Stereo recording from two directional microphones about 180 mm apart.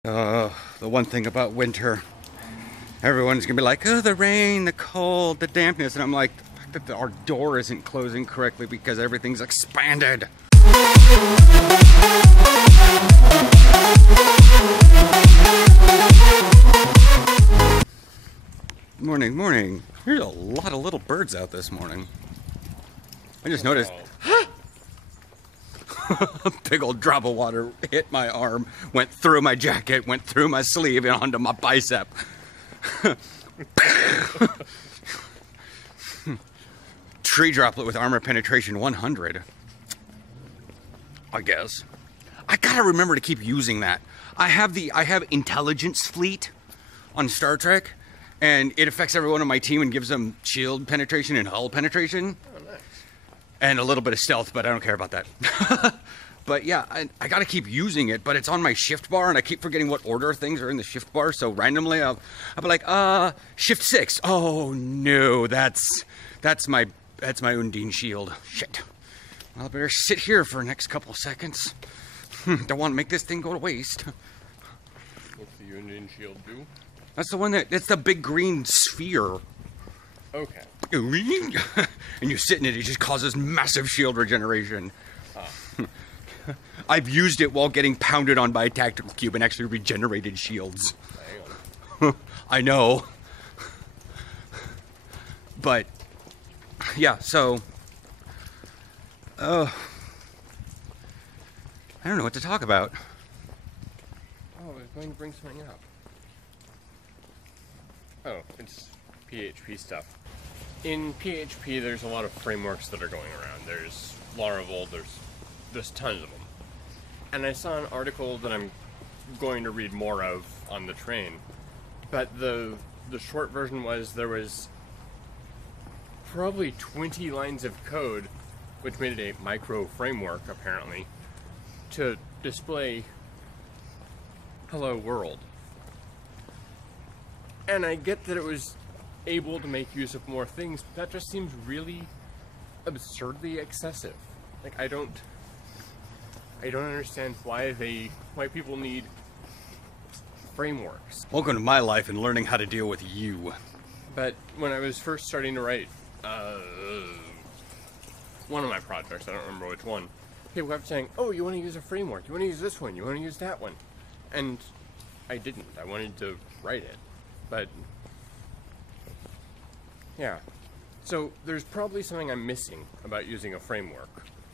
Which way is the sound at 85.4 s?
15° right (ahead or behind).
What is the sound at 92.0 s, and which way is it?
Speech, 10° left (ahead or behind).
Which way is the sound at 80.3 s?
5° right (ahead or behind).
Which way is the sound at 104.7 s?
Centre (ahead or behind).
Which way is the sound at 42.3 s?
5° left (ahead or behind).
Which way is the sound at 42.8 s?
20° left (ahead or behind).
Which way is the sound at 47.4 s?
20° left (ahead or behind).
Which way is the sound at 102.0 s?
5° left (ahead or behind).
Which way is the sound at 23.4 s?
5° left (ahead or behind).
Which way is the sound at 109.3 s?
Centre (ahead or behind).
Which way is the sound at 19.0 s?
10° left (ahead or behind).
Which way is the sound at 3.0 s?
15° left (ahead or behind).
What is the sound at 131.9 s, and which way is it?
Speech, 5° left (ahead or behind).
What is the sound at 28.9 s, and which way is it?
Speech, 5° left (ahead or behind).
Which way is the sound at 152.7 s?
10° left (ahead or behind).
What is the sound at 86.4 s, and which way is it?
Speech, centre (ahead or behind).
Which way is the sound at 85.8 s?
5° left (ahead or behind).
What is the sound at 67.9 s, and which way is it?
Speech, 5° left (ahead or behind).